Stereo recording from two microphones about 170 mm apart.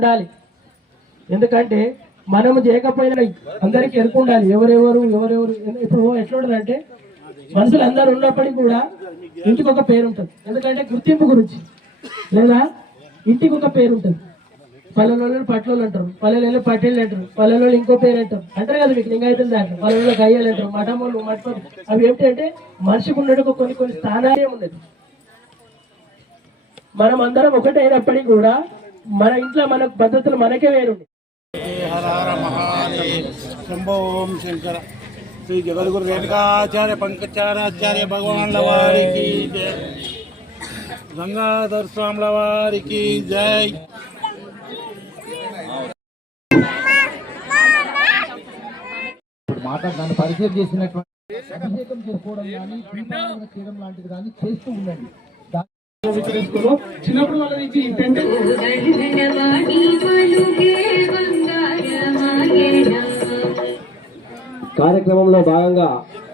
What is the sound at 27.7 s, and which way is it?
Speech, 90° right.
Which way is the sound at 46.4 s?
5° right (ahead or behind).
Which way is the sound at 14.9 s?
90° right.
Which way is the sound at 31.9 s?
25° right (ahead or behind).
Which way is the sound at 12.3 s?
90° right.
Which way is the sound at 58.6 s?
35° left (ahead or behind).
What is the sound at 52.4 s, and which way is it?
A man's voice, 85° right.